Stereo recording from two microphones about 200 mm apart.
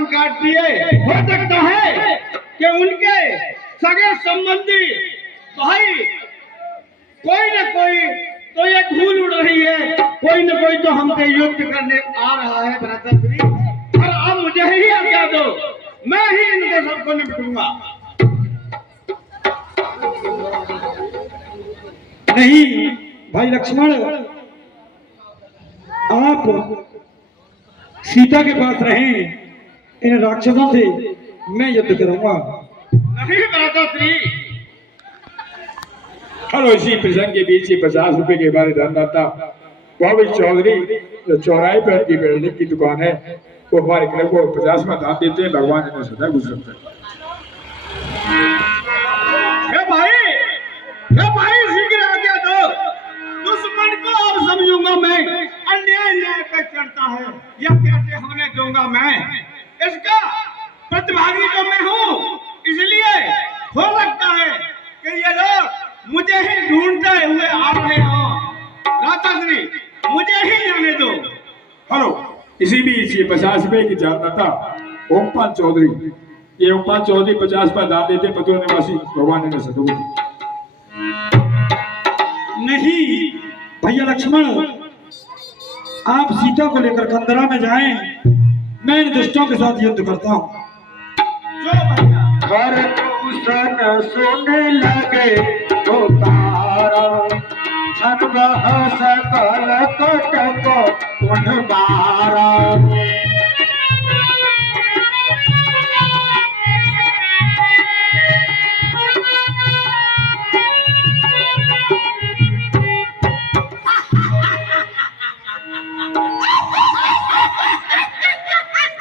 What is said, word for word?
काट दिए। हो सकता है कि उनके सगे संबंधी भाई कोई न कोई तो ये धूल उड़ रही है, कोई न कोई तो हमसे युद्ध करने आ रहा है भ्राताश्री, और आप मुझे ही आज्ञा दो, मैं ही इनको सबको निपटूंगा। नहीं भाई लक्ष्मण, आप सीता के पास रहें, इन राक्षसों से मैं युद्ध करूंगा। नहीं भ्राताश्री, हेलो इसी प्रसंग के बीच पचास रुपए के बारे धनदाता वो चौधरी जो चौराहे पर की बिल्डिंग की दुकान है, वो हमारे घर को पचास में दान देते हैं। भगवान इन्हें सदा गुजरते हैं। भाई भाई शीघ्र आज्ञा दो, दुश्मन को अब समझूंगा मैं, अन्याय न्याय पे चढ़ता है यह कैसे होने दूंगा मैं, इसका प्रतिभागी तो मैं हूँ, इसलिए हो सकता है कि ये लोग मुझे ही ढूंढते हुए आ रहे हो। भ्राताश्री मुझे ही जाने दो। हेलो इसी बीच ये पचास रुपए की जानता था ओमपाल चौधरी, ये ओमपाल चौधरी पचास पर दान देते पत्रों निवासी भगवान ने सदो। नहीं भैया लक्ष्मण, आप सीता को लेकर कंदरा में जाएं, मैं इन दुष्टों के साथ युद्ध करता हूँ। हर सन सोने लगे तो तारा छन सकल कटको उन बारा।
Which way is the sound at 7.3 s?
60° left (ahead or behind).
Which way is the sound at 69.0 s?
60° left (ahead or behind).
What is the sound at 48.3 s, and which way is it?
Music, 60° left (ahead or behind).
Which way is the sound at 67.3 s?
55° left (ahead or behind).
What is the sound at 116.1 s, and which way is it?
Music, 35° left (ahead or behind).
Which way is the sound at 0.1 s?
60° left (ahead or behind).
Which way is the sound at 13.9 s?
55° left (ahead or behind).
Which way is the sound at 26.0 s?
60° left (ahead or behind).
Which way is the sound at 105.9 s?
35° left (ahead or behind).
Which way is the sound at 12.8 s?
55° left (ahead or behind).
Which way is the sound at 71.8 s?
55° left (ahead or behind).